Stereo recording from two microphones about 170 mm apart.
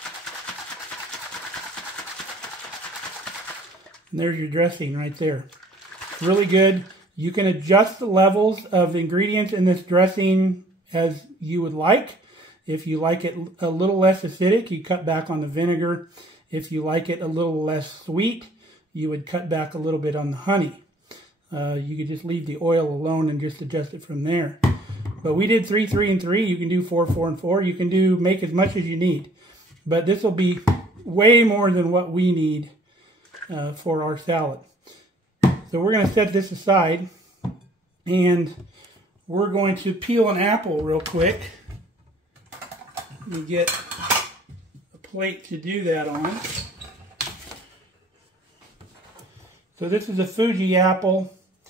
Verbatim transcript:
And there's your dressing right there. It's really good. You can adjust the levels of ingredients in this dressing as you would like. If you like it a little less acidic, you cut back on the vinegar. If you like it a little less sweet, you would cut back a little bit on the honey. Uh, you could just leave the oil alone and just adjust it from there. But we did three, three, and three. You can do four, four, and four. You can do make as much as you need. But this will be way more than what we need uh, for our salad. So we're going to set this aside. And we're going to peel an apple real quick. Let me get a plate to do that on. So this is a Fuji apple.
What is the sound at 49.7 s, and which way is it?
Speech, 15° right (ahead or behind).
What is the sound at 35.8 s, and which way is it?
Speech, 25° right (ahead or behind).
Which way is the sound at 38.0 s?
25° right (ahead or behind).